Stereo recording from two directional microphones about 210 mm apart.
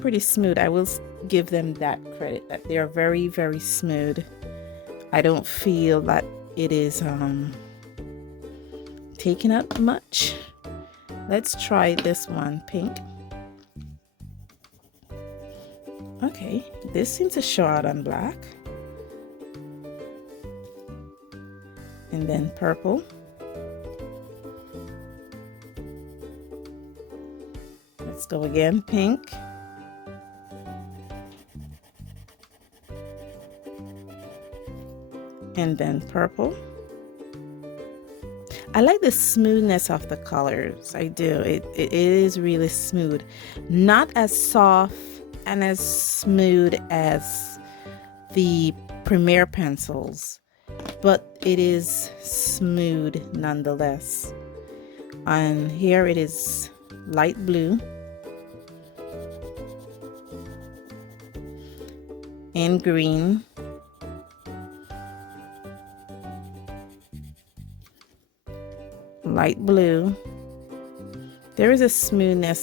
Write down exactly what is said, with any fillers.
pretty smooth. I will give them that credit, that they are very, very smooth. I don't feel that it is um, taking up much. Let's try this one, pink. Okay, this seems to show out on black. And then purple. Let's go again, pink. And then purple. I like the smoothness of the colors. I do. It, it, it is really smooth. Not as soft and as smooth as the Premier pencils, but it is smooth nonetheless. And here it is light blue and green light blue. There is a smoothness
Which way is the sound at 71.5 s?
50° left (ahead or behind).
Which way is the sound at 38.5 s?
50° left (ahead or behind).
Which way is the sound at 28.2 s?
40° left (ahead or behind).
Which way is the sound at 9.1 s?
45° left (ahead or behind).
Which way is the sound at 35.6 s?
50° left (ahead or behind).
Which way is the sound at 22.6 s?
55° left (ahead or behind).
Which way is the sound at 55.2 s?
50° left (ahead or behind).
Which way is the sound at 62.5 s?
45° left (ahead or behind).